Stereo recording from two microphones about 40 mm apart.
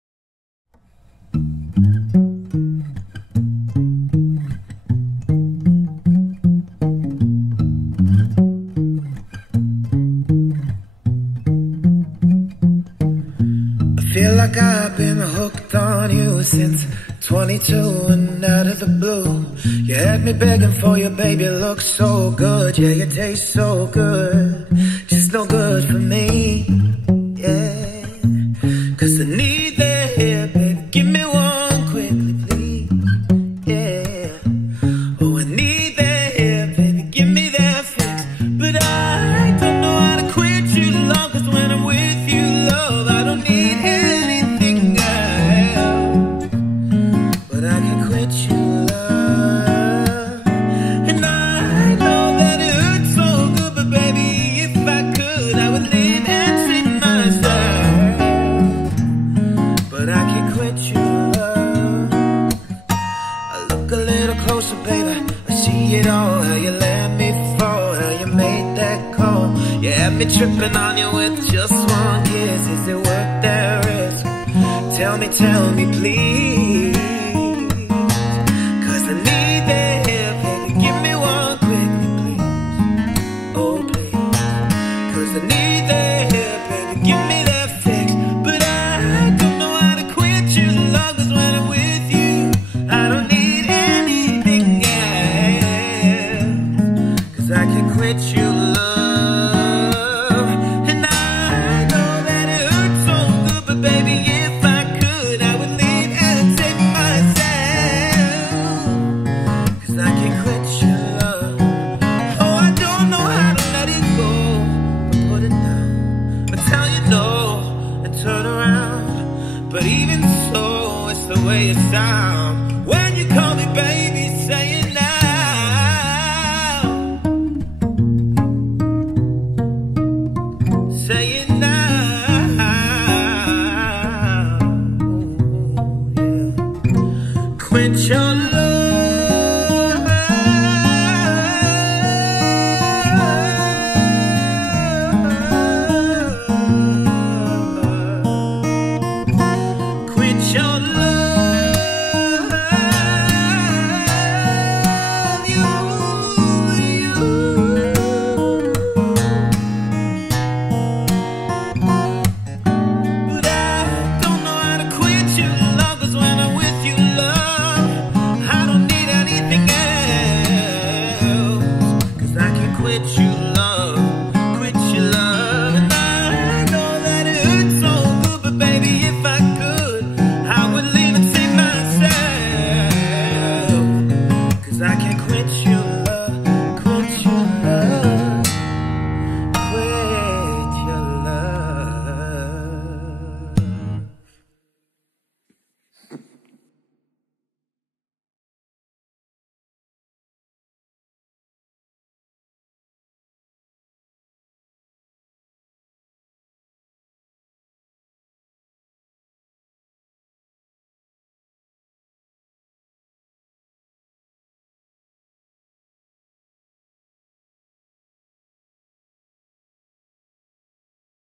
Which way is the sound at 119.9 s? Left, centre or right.
Left.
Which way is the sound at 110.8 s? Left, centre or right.
Centre.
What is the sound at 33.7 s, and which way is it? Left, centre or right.
Music, left.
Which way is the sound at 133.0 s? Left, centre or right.
Left.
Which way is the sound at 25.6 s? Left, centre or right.
Left.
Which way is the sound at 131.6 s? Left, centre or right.
Left.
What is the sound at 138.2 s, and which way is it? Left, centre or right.
Music, left.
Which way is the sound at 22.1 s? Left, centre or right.
Left.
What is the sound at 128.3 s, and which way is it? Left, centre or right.
Music, centre.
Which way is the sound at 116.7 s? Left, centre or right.
Left.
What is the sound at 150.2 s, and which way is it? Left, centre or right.
Music, left.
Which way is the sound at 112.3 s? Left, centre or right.
Left.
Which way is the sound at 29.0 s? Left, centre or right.
Left.